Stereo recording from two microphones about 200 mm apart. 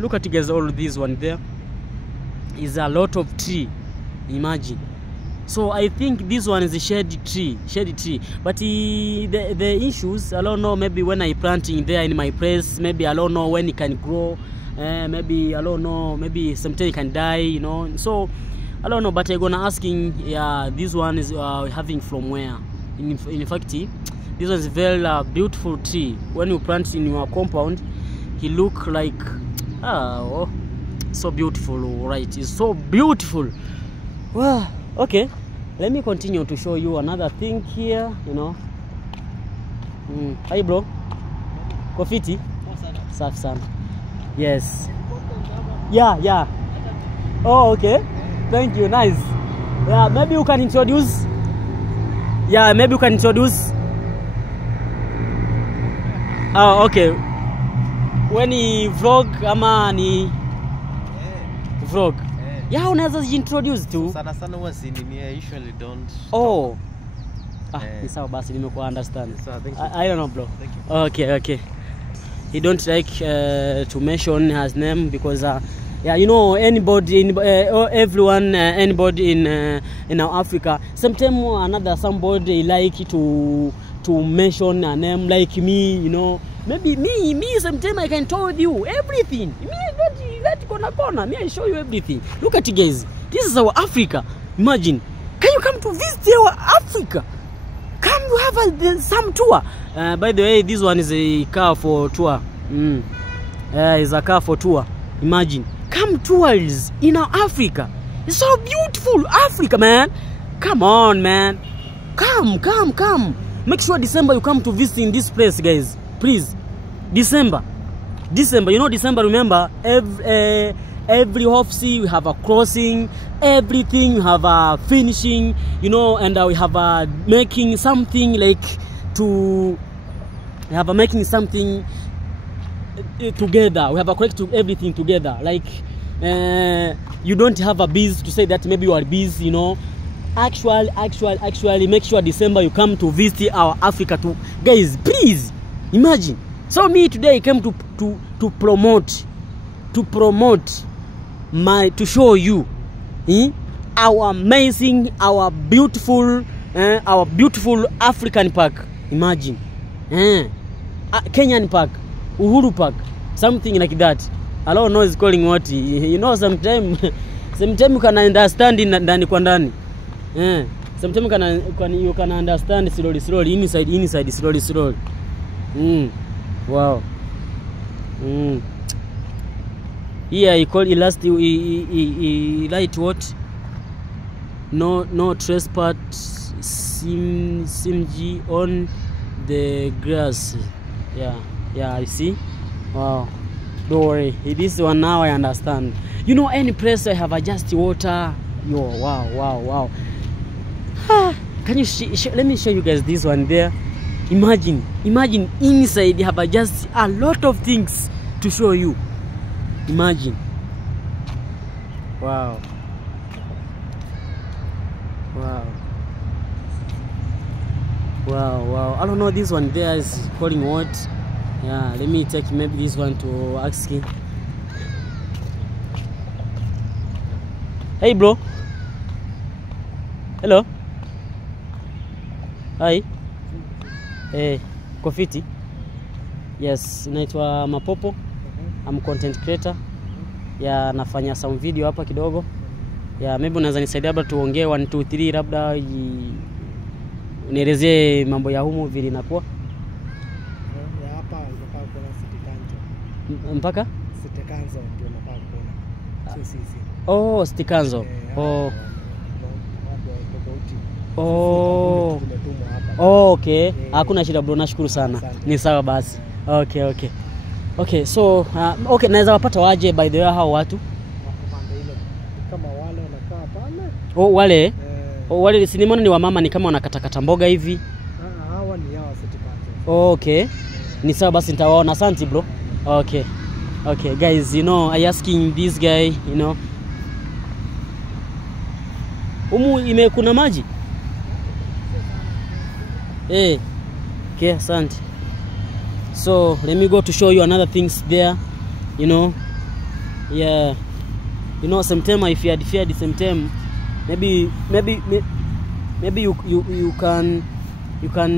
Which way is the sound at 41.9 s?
20° left (ahead or behind).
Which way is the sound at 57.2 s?
45° right (ahead or behind).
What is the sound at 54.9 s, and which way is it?
Vehicle, 55° right (ahead or behind).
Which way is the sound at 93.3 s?
5° left (ahead or behind).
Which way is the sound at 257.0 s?
20° left (ahead or behind).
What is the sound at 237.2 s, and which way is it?
Speech, 25° left (ahead or behind).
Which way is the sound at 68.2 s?
5° left (ahead or behind).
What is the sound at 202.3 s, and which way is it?
Speech, 15° left (ahead or behind).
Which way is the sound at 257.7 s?
Centre (ahead or behind).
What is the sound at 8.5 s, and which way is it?
Speech, 10° right (ahead or behind).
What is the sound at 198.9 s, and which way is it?
Speech, 15° left (ahead or behind).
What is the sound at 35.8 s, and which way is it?
Speech, 15° left (ahead or behind).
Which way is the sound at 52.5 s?
10° left (ahead or behind).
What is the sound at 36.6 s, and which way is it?
Speech, 15° left (ahead or behind).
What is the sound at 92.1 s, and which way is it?
Speech, 40° left (ahead or behind).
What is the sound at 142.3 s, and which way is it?
Speech, 30° left (ahead or behind).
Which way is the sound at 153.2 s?
15° left (ahead or behind).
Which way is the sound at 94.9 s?
5° right (ahead or behind).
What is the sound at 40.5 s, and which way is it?
Speech, 20° left (ahead or behind).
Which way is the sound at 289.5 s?
30° right (ahead or behind).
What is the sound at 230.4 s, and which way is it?
Speech, 5° left (ahead or behind).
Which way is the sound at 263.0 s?
10° left (ahead or behind).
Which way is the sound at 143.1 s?
10° left (ahead or behind).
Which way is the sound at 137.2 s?
10° left (ahead or behind).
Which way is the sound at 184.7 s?
Centre (ahead or behind).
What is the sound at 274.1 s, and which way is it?
Speech, 5° right (ahead or behind).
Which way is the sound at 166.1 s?
10° left (ahead or behind).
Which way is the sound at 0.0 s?
5° left (ahead or behind).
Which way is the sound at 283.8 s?
10° right (ahead or behind).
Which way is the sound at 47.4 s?
15° left (ahead or behind).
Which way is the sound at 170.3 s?
30° right (ahead or behind).